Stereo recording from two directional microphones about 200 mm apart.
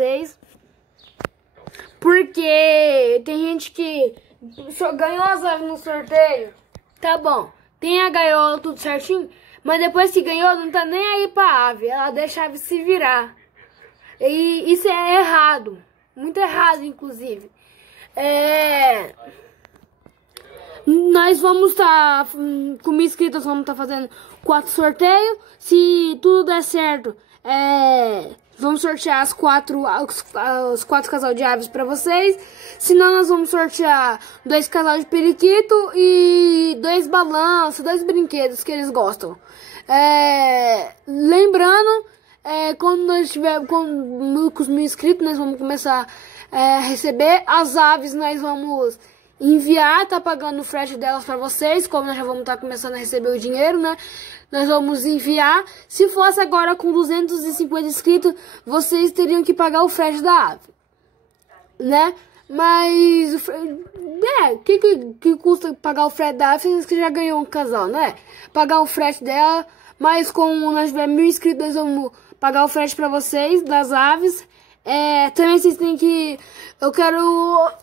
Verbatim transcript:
Porque tem gente que só ganhou as aves no sorteio. Tá bom, tem a gaiola, tudo certinho. Mas depois que ganhou, não tá nem aí pra ave. Ela deixa a ave se virar. E isso é errado. Muito errado, inclusive. É... Nós vamos estar, tá, como inscritos, vamos estar tá fazendo quatro sorteios. Se tudo der certo, é... vamos sortear as quatro, os, os quatro casal de aves para vocês. Senão nós vamos sortear dois casal de periquito e dois balanços, dois brinquedos que eles gostam. É, lembrando, é, quando nós estiver com, com os mil inscritos, nós vamos começar é, a receber as aves. Nós vamos enviar, tá pagando o frete delas para vocês. Como nós já vamos estar tá começando a receber o dinheiro, né? Nós vamos enviar. Se fosse agora com duzentos e cinquenta inscritos, vocês teriam que pagar o frete da ave, né? Mas, é, o que, que, que custa pagar o frete da ave? Vocês que já ganhou um casal, né? Pagar o frete dela, mas como nós tivermos mil inscritos, nós vamos pagar o frete pra vocês, das aves. É, também vocês têm que, eu quero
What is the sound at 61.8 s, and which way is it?
A woman's voice, 20° right (ahead or behind).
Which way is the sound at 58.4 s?
20° right (ahead or behind).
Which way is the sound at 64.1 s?
50° right (ahead or behind).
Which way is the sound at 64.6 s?
25° right (ahead or behind).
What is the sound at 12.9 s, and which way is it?
Speech, 45° right (ahead or behind).